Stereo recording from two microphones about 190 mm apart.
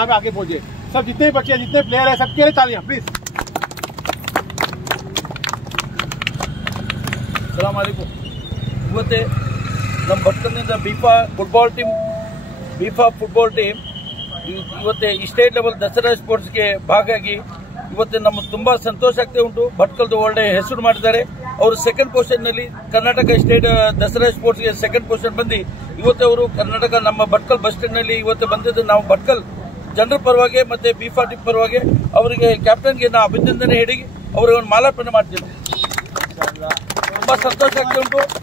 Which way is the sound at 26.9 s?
10° left (ahead or behind).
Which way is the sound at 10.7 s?
10° left (ahead or behind).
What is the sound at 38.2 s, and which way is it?
Speech, centre (ahead or behind).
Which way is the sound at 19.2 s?
10° left (ahead or behind).